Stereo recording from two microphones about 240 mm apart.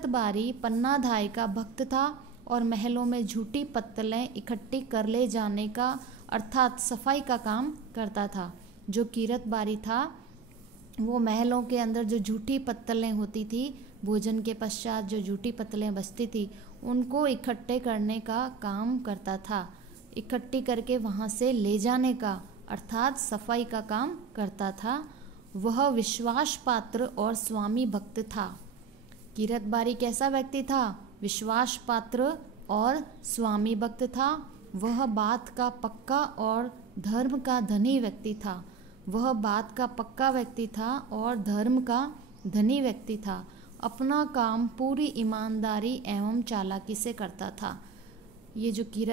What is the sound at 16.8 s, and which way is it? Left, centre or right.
A woman's voice, right.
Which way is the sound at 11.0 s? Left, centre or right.
Right.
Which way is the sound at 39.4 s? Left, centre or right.
Right.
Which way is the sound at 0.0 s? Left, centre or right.
Right.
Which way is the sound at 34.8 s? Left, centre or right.
Right.